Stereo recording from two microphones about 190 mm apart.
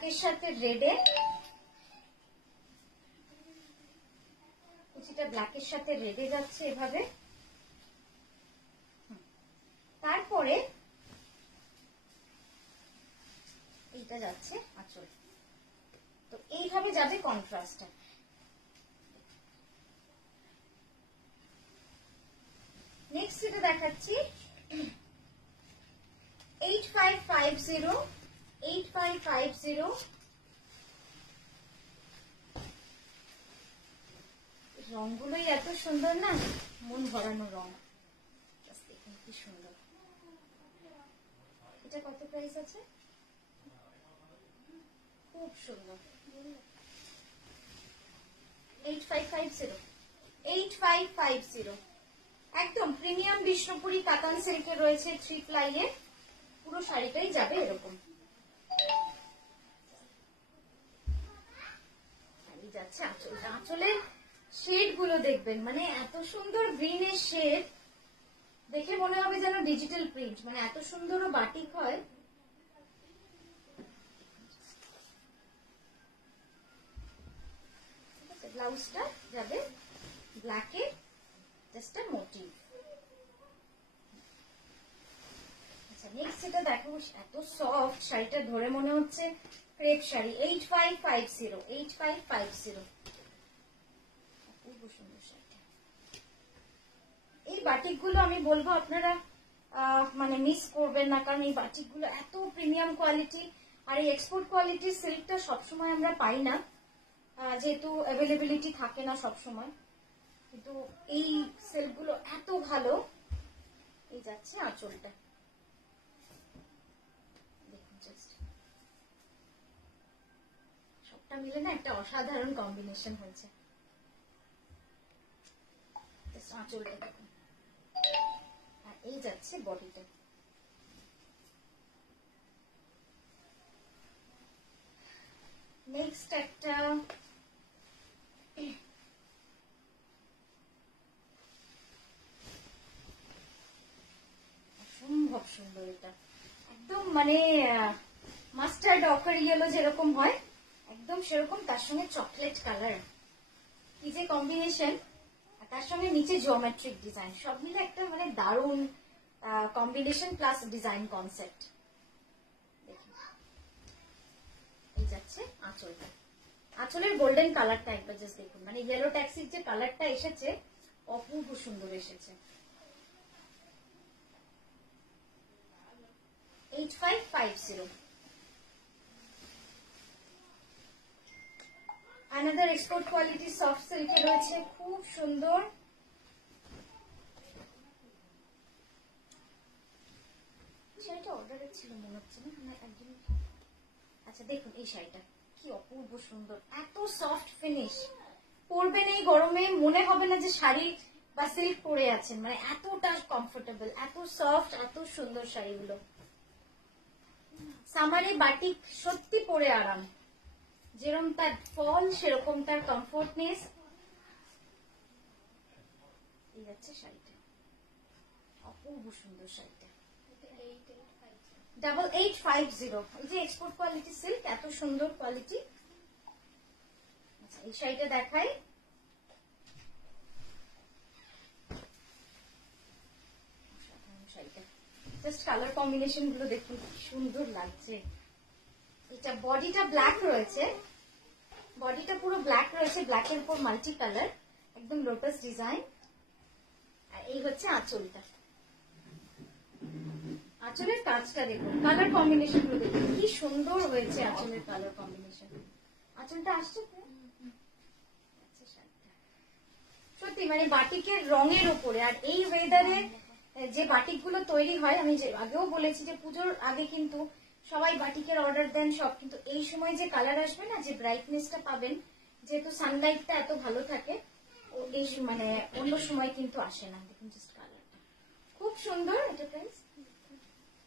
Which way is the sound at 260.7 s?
15° right (ahead or behind).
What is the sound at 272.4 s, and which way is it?
A woman's voice, 15° right (ahead or behind).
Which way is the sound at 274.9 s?
20° right (ahead or behind).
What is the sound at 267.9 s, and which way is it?
A woman's voice, 15° right (ahead or behind).